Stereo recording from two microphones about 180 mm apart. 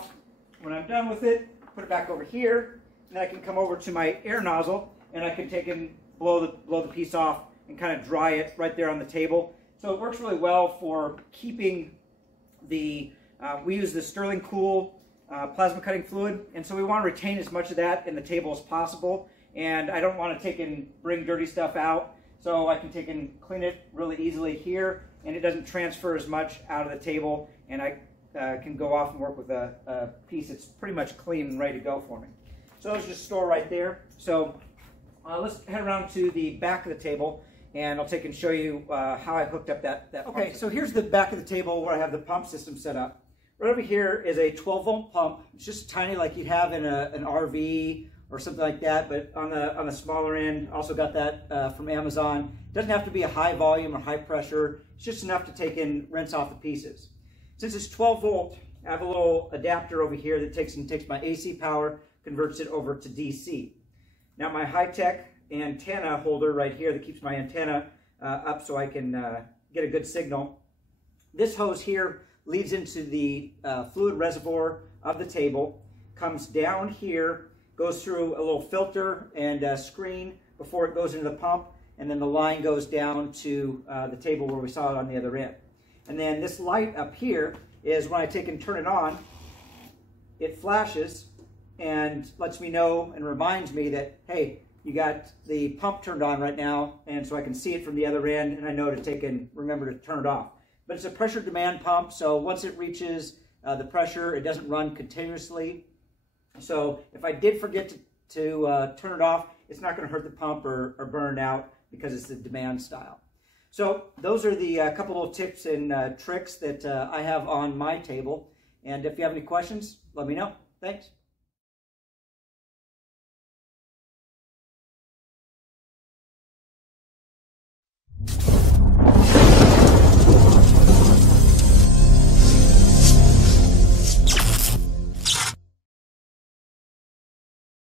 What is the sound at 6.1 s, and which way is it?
A man's voice, 5° right (ahead or behind).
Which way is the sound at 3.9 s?
5° right (ahead or behind).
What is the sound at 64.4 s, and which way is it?
Speech, 15° left (ahead or behind).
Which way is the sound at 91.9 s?
15° left (ahead or behind).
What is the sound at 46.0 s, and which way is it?
Speech, 20° left (ahead or behind).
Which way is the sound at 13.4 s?
5° right (ahead or behind).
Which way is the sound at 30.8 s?
Centre (ahead or behind).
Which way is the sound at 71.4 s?
15° left (ahead or behind).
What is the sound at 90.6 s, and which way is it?
Speech, 15° left (ahead or behind).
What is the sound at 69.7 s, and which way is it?
Speech, 15° left (ahead or behind).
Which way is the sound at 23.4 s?
Centre (ahead or behind).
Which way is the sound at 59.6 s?
15° left (ahead or behind).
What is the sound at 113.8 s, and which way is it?
Speech, 20° left (ahead or behind).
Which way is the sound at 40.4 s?
15° left (ahead or behind).